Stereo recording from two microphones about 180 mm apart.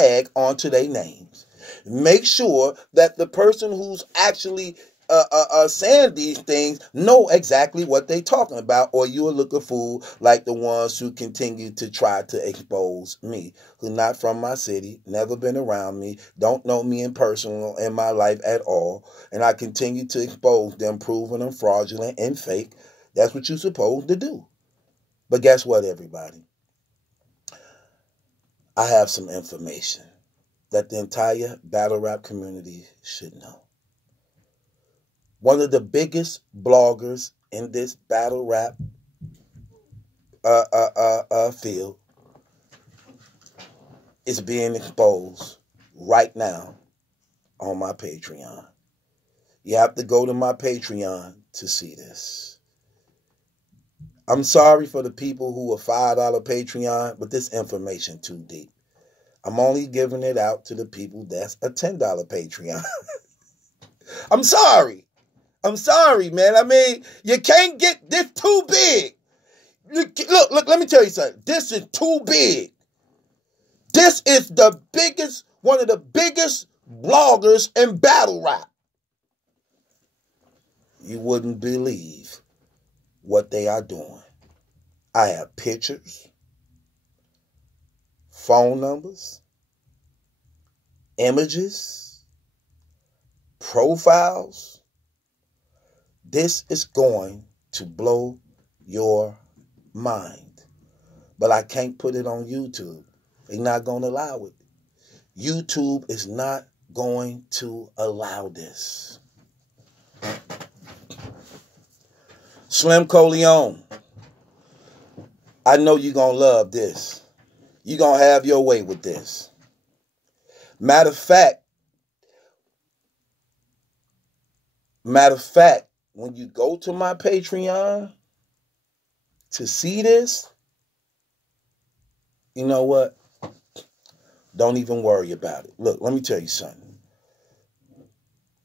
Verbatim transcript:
tag onto their names. Make sure that the person who's actually uh, uh, uh, saying these things know exactly what they're talking about, or you'll look a fool like the ones who continue to try to expose me, who not from my city, never been around me, don't know me in personal in my life at all, and I continue to expose them, proving them fraudulent and fake. That's what you're supposed to do. But guess what, everybody? I have some information that the entire battle rap community should know. One of the biggest bloggers in this battle rap uh, uh, uh, uh, field is being exposed right now on my Patreon. You have to go to my Patreon to see this. I'm sorry for the people who are five dollar Patreon, but this information too deep. I'm only giving it out to the people that's a ten dollar Patreon. I'm sorry. I'm sorry, man. I mean, you can't get this too big. Look, look, look, let me tell you something. This is too big. This is the biggest, one of the biggest bloggers in battle rap. You wouldn't believe what they are doing. I have pictures, phone numbers, images, profiles. This is going to blow your mind. But I can't put it on YouTube. They're not going to allow it. YouTube is not going to allow this. Slim Coleon, I know you're going to love this. You're going to have your way with this. Matter of fact, matter of fact, when you go to my Patreon to see this, you know what? Don't even worry about it. Look, let me tell you something.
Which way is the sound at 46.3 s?
Centre (ahead or behind).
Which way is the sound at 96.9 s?
Centre (ahead or behind).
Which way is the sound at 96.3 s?
15° left (ahead or behind).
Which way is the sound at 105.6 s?
5° right (ahead or behind).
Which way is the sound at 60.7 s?
5° right (ahead or behind).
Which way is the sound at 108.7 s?
20° left (ahead or behind).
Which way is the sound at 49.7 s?
15° left (ahead or behind).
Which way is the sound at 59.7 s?
20° left (ahead or behind).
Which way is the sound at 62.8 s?
15° left (ahead or behind).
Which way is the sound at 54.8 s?
5° right (ahead or behind).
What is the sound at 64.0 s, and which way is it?
Speech, 5° right (ahead or behind).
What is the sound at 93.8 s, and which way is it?
Speech, 15° left (ahead or behind).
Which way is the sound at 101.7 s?
5° right (ahead or behind).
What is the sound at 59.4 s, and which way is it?
Speech, centre (ahead or behind).